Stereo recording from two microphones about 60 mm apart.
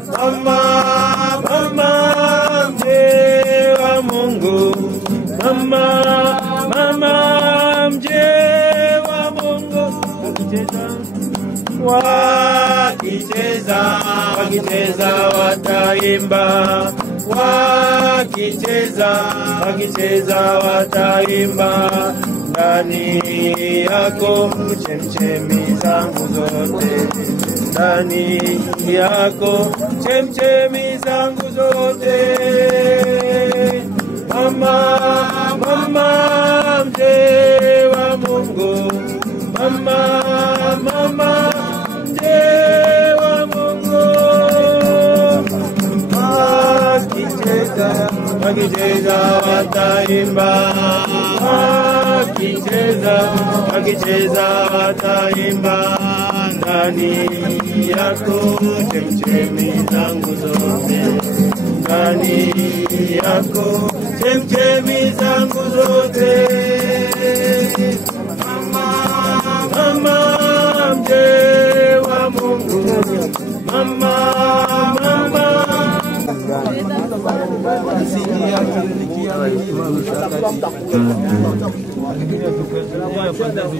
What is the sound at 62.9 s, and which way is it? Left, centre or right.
Mantra, right.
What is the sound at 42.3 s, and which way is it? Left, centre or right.
Music, right.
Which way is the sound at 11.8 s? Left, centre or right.
Right.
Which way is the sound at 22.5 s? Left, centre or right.
Right.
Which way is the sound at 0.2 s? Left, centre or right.
Right.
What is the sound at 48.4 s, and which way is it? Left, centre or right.
Music, right.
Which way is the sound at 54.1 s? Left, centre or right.
Right.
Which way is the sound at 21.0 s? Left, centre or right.
Right.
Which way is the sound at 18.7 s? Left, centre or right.
Right.